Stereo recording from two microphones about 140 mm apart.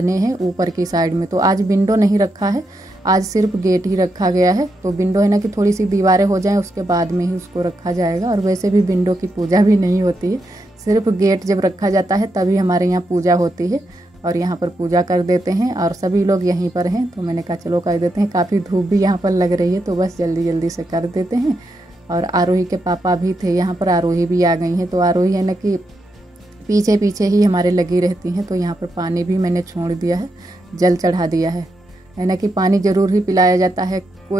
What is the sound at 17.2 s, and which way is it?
Speech, 30° right (ahead or behind).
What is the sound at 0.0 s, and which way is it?
A woman's voice, 25° right (ahead or behind).